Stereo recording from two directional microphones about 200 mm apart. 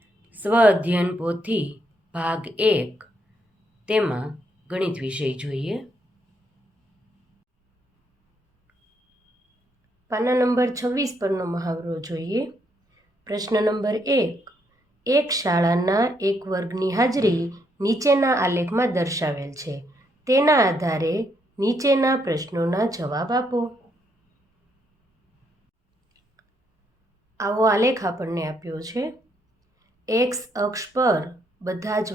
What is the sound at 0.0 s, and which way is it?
A woman's voice, 10° right (ahead or behind).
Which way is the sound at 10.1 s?
15° right (ahead or behind).